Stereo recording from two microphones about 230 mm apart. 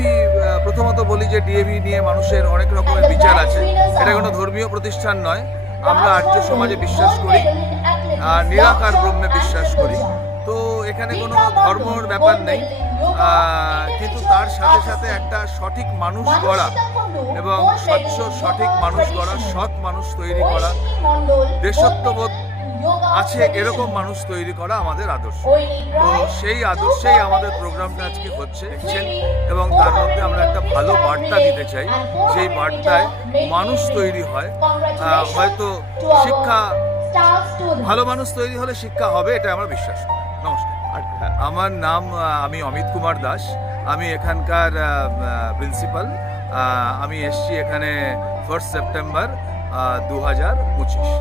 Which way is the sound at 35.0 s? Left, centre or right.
Centre.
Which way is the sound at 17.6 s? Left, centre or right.
Right.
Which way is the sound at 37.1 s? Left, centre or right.
Right.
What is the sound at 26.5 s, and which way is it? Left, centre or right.
Speech, centre.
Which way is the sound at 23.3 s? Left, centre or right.
Centre.